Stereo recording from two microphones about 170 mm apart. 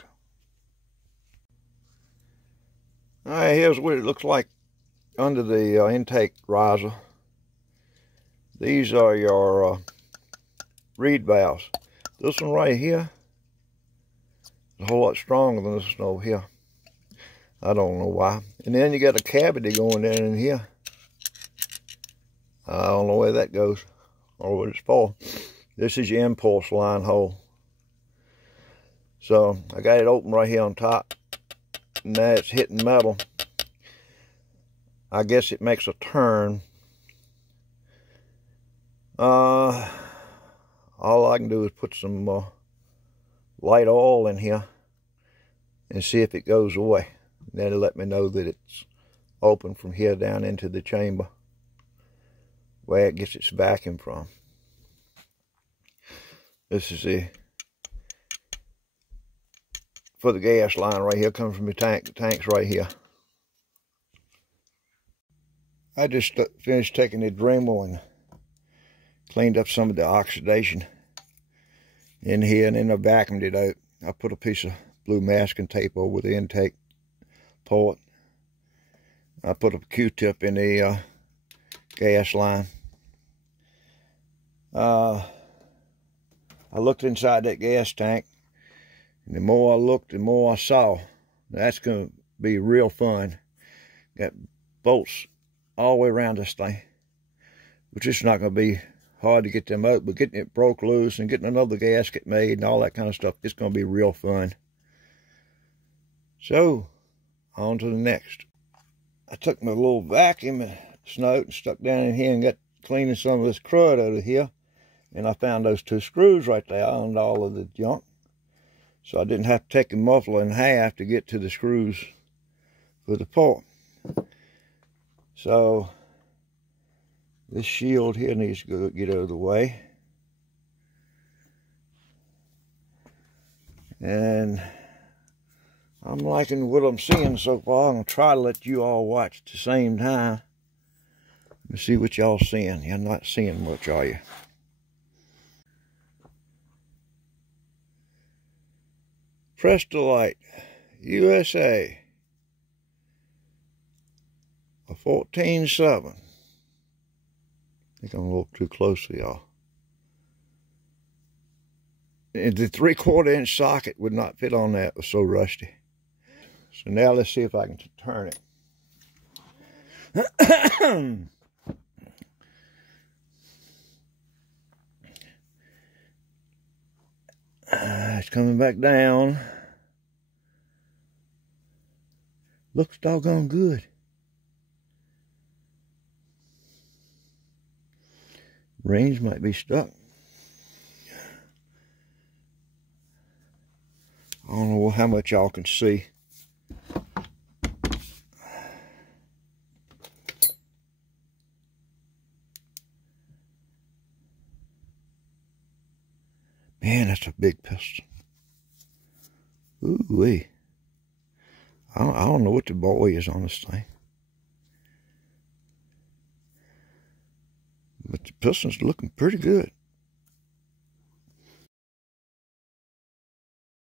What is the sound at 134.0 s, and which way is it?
Speech, 50° right (ahead or behind).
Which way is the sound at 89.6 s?
55° right (ahead or behind).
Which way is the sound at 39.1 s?
10° right (ahead or behind).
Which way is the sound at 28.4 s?
10° right (ahead or behind).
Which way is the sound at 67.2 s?
45° right (ahead or behind).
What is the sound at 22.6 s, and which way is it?
Speech, 10° right (ahead or behind).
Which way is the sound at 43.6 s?
15° right (ahead or behind).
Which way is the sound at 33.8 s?
10° right (ahead or behind).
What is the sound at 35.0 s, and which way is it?
Speech, 10° right (ahead or behind).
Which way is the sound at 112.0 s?
50° right (ahead or behind).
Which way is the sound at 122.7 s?
50° right (ahead or behind).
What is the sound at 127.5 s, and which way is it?
Speech, 40° right (ahead or behind).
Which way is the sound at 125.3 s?
45° right (ahead or behind).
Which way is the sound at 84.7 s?
45° right (ahead or behind).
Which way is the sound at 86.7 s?
40° right (ahead or behind).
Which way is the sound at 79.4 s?
55° right (ahead or behind).